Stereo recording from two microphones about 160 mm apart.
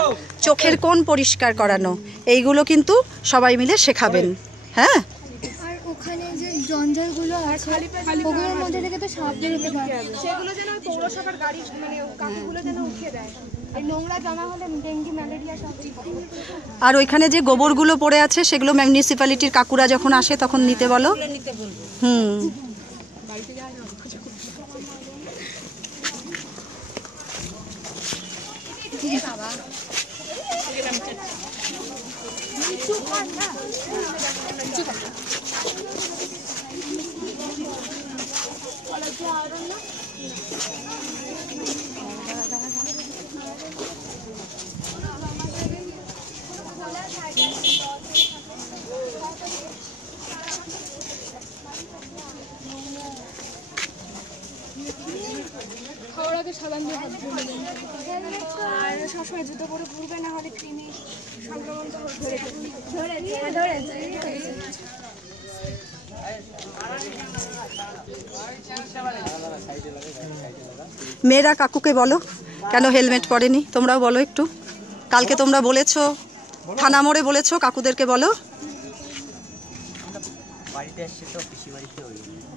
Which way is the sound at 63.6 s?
65° right (ahead or behind).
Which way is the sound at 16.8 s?
10° left (ahead or behind).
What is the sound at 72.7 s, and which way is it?
Speech, 5° left (ahead or behind).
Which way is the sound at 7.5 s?
65° right (ahead or behind).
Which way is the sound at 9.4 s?
40° right (ahead or behind).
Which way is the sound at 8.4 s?
10° left (ahead or behind).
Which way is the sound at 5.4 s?
65° left (ahead or behind).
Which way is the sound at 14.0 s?
40° right (ahead or behind).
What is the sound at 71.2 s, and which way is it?
Speech, 15° left (ahead or behind).